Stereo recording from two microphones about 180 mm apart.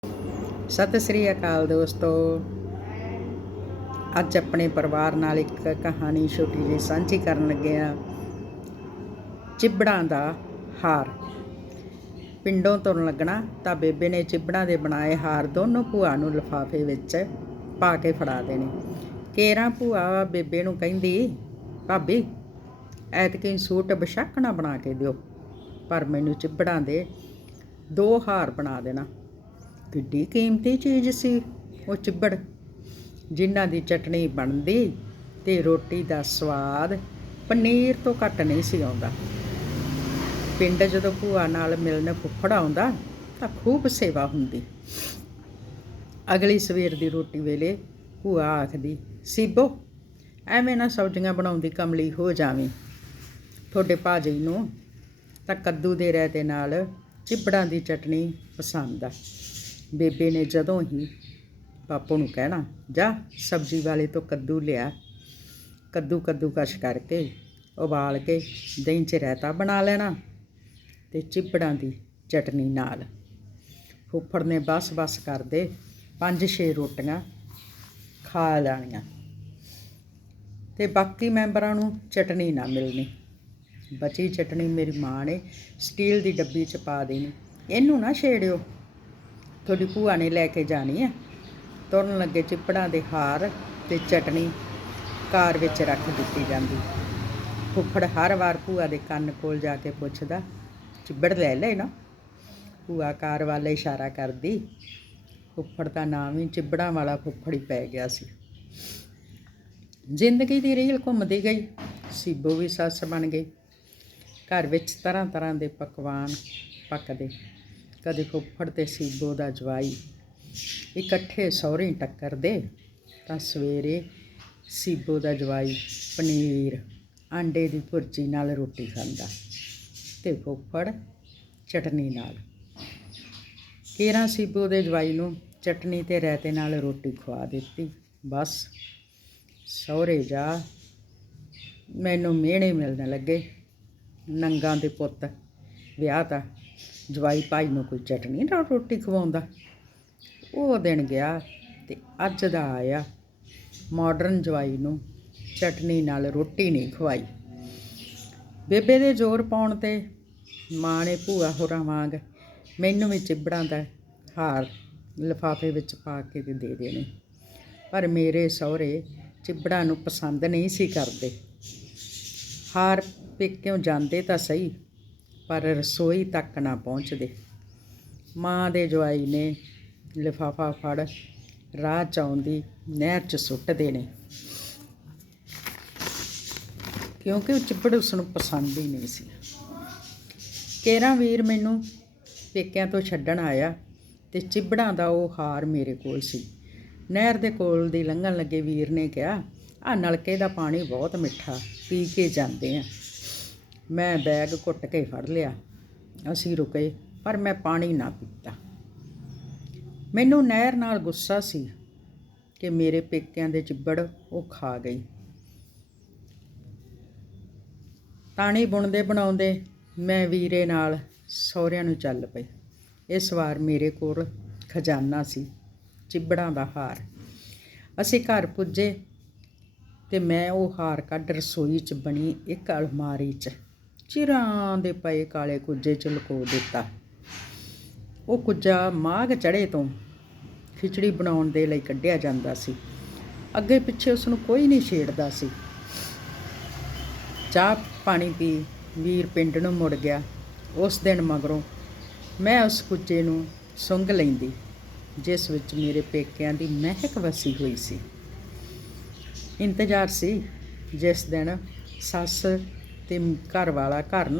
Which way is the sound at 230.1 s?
20° right (ahead or behind).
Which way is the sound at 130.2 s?
15° right (ahead or behind).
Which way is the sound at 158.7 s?
15° right (ahead or behind).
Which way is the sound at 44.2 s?
20° right (ahead or behind).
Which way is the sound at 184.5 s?
25° right (ahead or behind).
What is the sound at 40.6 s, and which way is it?
Speech, 15° right (ahead or behind).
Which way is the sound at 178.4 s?
15° right (ahead or behind).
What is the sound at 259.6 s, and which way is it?
Speech, 15° right (ahead or behind).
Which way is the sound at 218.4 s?
20° right (ahead or behind).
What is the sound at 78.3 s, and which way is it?
Speech, 15° right (ahead or behind).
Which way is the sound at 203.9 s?
15° right (ahead or behind).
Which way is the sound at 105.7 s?
15° right (ahead or behind).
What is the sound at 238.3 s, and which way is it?
Speech, 15° right (ahead or behind).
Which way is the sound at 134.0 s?
15° right (ahead or behind).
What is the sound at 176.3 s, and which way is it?
Speech, 15° right (ahead or behind).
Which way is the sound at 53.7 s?
20° right (ahead or behind).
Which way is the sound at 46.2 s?
15° right (ahead or behind).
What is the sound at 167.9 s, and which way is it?
Speech, 15° right (ahead or behind).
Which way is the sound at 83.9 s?
15° right (ahead or behind).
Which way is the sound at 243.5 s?
15° right (ahead or behind).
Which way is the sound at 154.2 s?
20° right (ahead or behind).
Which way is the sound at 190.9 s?
15° right (ahead or behind).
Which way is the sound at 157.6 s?
20° right (ahead or behind).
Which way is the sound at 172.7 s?
15° right (ahead or behind).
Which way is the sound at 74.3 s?
15° right (ahead or behind).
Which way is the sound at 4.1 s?
15° right (ahead or behind).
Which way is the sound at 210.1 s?
15° right (ahead or behind).